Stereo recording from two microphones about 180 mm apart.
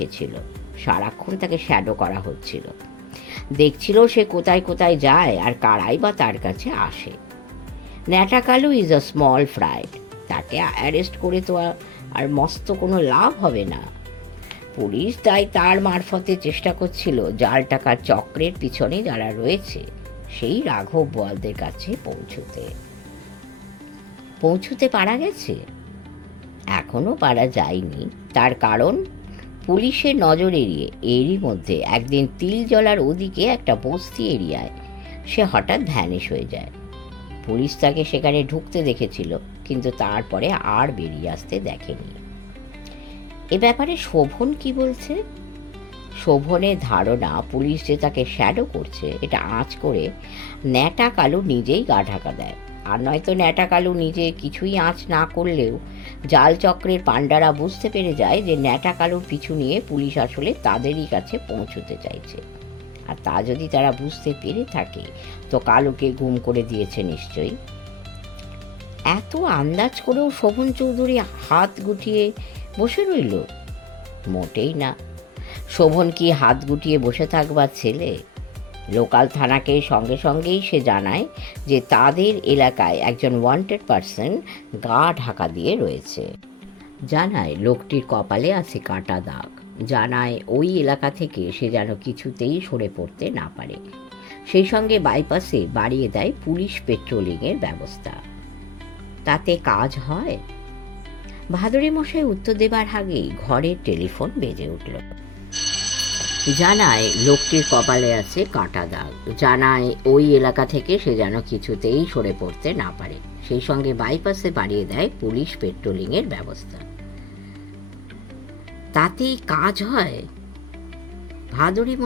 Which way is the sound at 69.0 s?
60° left (ahead or behind).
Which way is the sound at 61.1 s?
60° left (ahead or behind).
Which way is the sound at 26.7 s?
55° left (ahead or behind).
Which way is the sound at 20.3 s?
55° left (ahead or behind).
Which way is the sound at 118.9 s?
60° left (ahead or behind).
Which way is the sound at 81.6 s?
60° left (ahead or behind).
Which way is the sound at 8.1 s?
60° left (ahead or behind).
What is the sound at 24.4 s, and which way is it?
Speech, 60° left (ahead or behind).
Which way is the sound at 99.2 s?
60° left (ahead or behind).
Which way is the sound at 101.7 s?
60° left (ahead or behind).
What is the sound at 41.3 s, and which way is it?
Speech, 55° left (ahead or behind).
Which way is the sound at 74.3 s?
55° left (ahead or behind).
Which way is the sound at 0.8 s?
60° left (ahead or behind).